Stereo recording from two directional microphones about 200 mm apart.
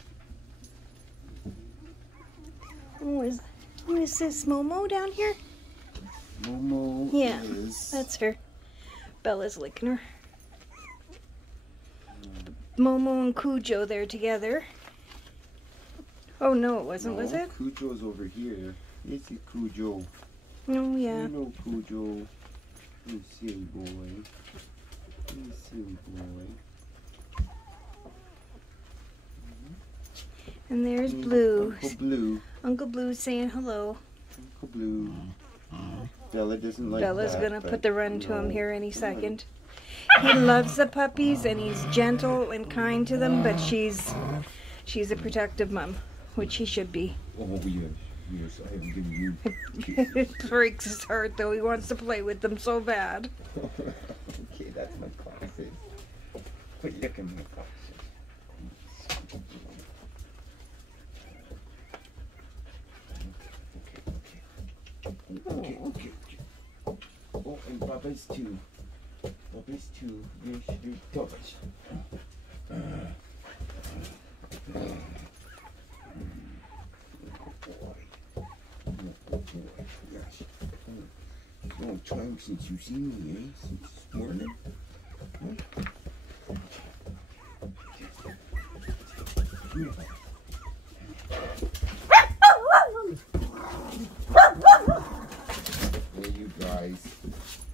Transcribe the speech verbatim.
Who is, who is this? Momo down here? Momo yeah, is... that's her. Bella's licking her. Momo and Cujo, they're together. Oh no, it wasn't, no, was it? Cujo's over here. This is Cujo. Oh yeah. Hello, Cujo. You silly boy. You silly boy. And there's and Blue. Uncle Blue. Uncle Blue's saying hello. Uncle Blue. Bella doesn't like Bella's that. Bella's gonna put the run no. to him here any second. He loves the puppies and he's gentle and kind to them, but she's she's a protective mom, which he should be. Oh yes, yes, I am giving you. It breaks his heart though. He wants to play with them so bad. Okay, that's my glasses. But look at my glasses. Okay, okay, okay. Oh, and Bubba's too. Bubba's too. Yes, you touch. Yes. Long time since you've seen me, eh? Since this morning. Huh? Here. You guys.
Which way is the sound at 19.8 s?
10° left (ahead or behind).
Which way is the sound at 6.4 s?
20° left (ahead or behind).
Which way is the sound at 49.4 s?
Centre (ahead or behind).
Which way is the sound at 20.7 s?
Centre (ahead or behind).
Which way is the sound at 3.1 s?
10° left (ahead or behind).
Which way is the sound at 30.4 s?
Centre (ahead or behind).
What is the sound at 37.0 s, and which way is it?
A woman's voice, 5° left (ahead or behind).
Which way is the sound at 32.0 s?
15° left (ahead or behind).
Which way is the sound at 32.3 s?
5° left (ahead or behind).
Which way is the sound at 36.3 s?
20° left (ahead or behind).